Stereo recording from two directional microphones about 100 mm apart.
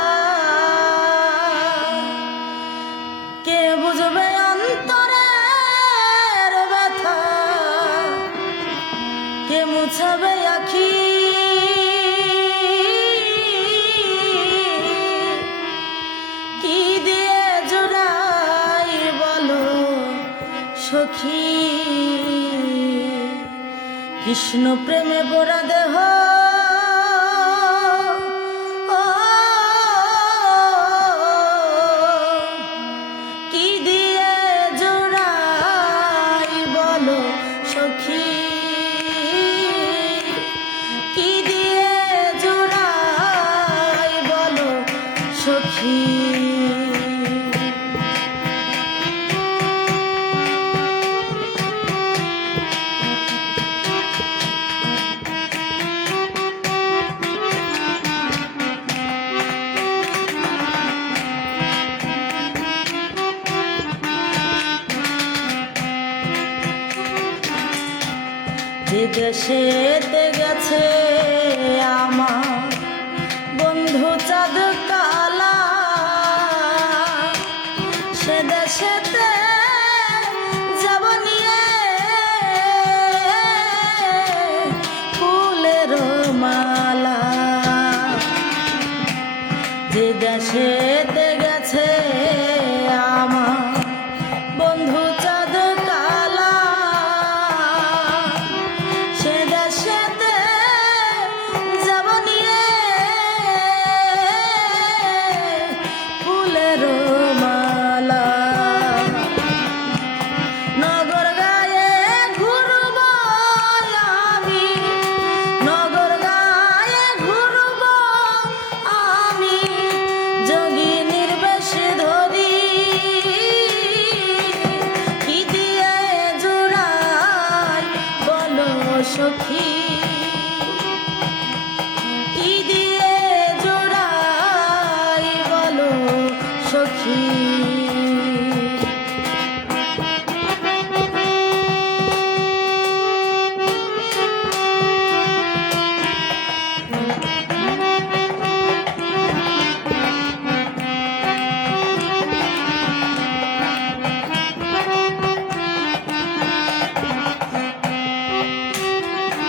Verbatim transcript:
কে বুঝবে অন্তরের ব্যথা, কে মুছাবে আখি, কি দিয়ে জোড়াই বলো সখী। কৃষ্ণ প্রেমে ভরা দেহ কি দিয়ে জোড়াই বলো সখী, কি দিয়ে জোড়াই বলো সখী। বিদেশেতে গেছে আমার বন্ধু চাঁদ কালা, সে দেশেতে যাব নিয়ে ফুলের মালা। যে দেশেতে গেছে আমার বন্ধু চাঁদ কালা, সে দেশেতে যাব নিয়ে ফুলের মালা। নগর গায়ে ঘুরব আমি, নগর গায়ে ঘুরব আমি, যোগিনীর বেশ ধরি, কি দিয়ে জোড়াই বলো সখী, কি দিয়ে জোড়াই বলো সখী।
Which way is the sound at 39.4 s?
40° left (ahead or behind).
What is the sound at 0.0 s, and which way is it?
Music, 50° left (ahead or behind).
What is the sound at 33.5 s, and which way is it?
Music, 45° left (ahead or behind).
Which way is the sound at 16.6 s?
45° left (ahead or behind).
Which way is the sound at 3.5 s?
40° left (ahead or behind).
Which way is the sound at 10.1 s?
45° left (ahead or behind).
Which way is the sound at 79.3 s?
40° left (ahead or behind).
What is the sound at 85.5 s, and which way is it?
Music, 40° left (ahead or behind).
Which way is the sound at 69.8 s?
40° left (ahead or behind).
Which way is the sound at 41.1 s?
40° left (ahead or behind).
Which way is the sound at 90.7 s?
40° left (ahead or behind).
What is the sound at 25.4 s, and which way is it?
Music, 40° left (ahead or behind).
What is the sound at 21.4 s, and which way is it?
Music, 45° left (ahead or behind).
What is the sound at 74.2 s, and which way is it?
Music, 40° left (ahead or behind).